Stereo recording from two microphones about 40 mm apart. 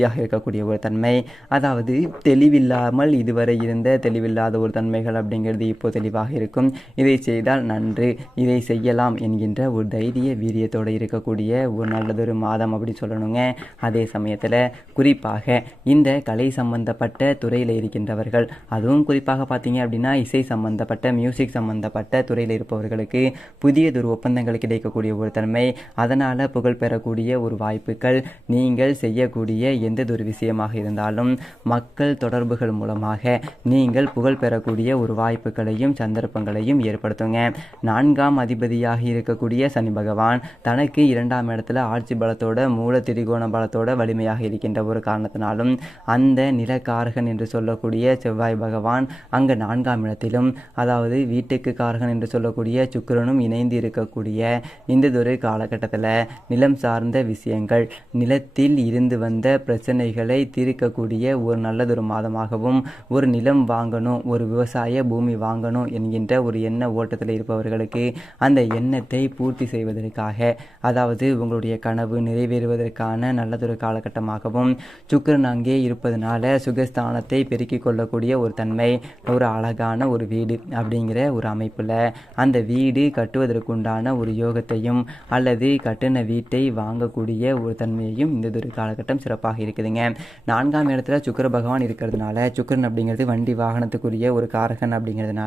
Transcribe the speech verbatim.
இருக்கக்கூடிய ஒரு தன்மை, அதாவது தெளிவில்லாமல் இதுவரை இருந்த தெளிவில்லாத ஒரு தன்மைகள் அப்படிங்கிறது இப்போ தெளிவாக இருக்கும். இதை செய்தால் நன்று, இதை செய்யலாம் என்கின்ற ஒரு தைரிய வீரியத்தோடு இருக்கக்கூடிய ஒரு நல்லதொரு மாதம் அப்படி சொல்லணுங்க. அதே சமயத்தில் குறிப்பாக இந்த கலை சம்பந்தப்பட்ட துறையில் இருக்கின்றவர்கள், அதுவும் குறிப்பாக பார்த்தீங்க அப்படின்னா இசை சம்பந்தப்பட்ட மியூசிக் சம்பந்தப்பட்ட துறையில் இருப்பவர்களுக்கு புதியதொரு ஒப்பந்தங்கள் கிடைக்கக்கூடிய ஒரு தன்மை, அதனால் புகழ் பெறக்கூடிய ஒரு வாய்ப்புகள், நீங்கள் செய்யக்கூடிய எந்ததொரு விஷயமாக இருந்தாலும் மக்கள் தொடர்புகள் மூலமாக நீங்கள் புகழ் பெறக்கூடிய ஒரு வாய்ப்புகளையும் சந்தர்ப்பங்களையும் ஏற்படுத்துங்க. நான்காம் அதிபதியாக இருக்கக்கூடிய சனி பகவான் தனக்கு இரண்டாம் இடத்துல ஆட்சி பலத்தோட மூல திரிகோண பலத்தோட வலிமையாக இருக்கின்ற ஒரு காரணத்தினாலும் அந்த நிலக்காரகன் என்று சொல்லக்கூடிய செவ்வாய் பகவான் அங்கு நான்காம் இடத்திலும், அதாவது வீட்டுக்கு காரகன் என்று சொல்லக்கூடிய சுக்கிரனும் இணைந்து இருக்கக்கூடிய இந்ததொரு காலகட்டத்தில் நிலம் சார்ந்த விஷயங்கள், நிலத்தில் இருந்து வந்த பிரச்சனைகளை தீர்க்கக்கூடிய ஒரு நல்லதொரு மாதமாகவும், ஒரு நிலம் வாங்கணும், ஒரு விவசாய பூமி வாங்கணும் என்கின்ற ஒரு எண்ண ஓட்டத்தில் இருப்பவர்களுக்கு அந்த எண்ணத்தை பூர்த்தி செய்வதற்காக, அதாவது உங்களுடைய கனவு நிறைவேறுவதற்கான நல்லதொரு காலகட்டமாகவும், சுக்கிரன் அங்கே இருப்பதனால சுகஸ்தானத்தை பெருக்கிக் கொள்ளக்கூடிய ஒரு தன்மை, ஒரு அழகான ஒரு வீடு அப்படிங்கிற ஒரு அமைப்பில் அந்த வீடு கட்டுவதற்குண்டான ஒரு யோகத்தையும் அல்லது கட்டின வீட்டை வாங்கக்கூடிய ஒரு தன்மையையும் இந்த ஒரு காலகட்டம் சிறப்பாக இருக்குதுங்க. நான்காம் இடத்துல சுக்கிர பகவான் இருக்கிறதுனால, சுக்கிரன் அப்படிங்கிறது வண்டி வாகனத்துக்குரிய ஒரு காரகன் அப்படிங்கிறதுனால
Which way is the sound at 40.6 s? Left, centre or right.
Left.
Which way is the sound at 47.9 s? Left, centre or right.
Centre.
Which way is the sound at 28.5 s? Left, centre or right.
Left.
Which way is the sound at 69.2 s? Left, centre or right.
Left.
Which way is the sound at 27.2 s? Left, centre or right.
Left.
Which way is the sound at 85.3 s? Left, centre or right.
Centre.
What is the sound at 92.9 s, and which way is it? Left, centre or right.
Speech, right.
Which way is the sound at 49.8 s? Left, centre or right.
Right.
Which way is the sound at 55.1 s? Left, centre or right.
Right.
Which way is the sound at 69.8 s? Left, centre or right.
Centre.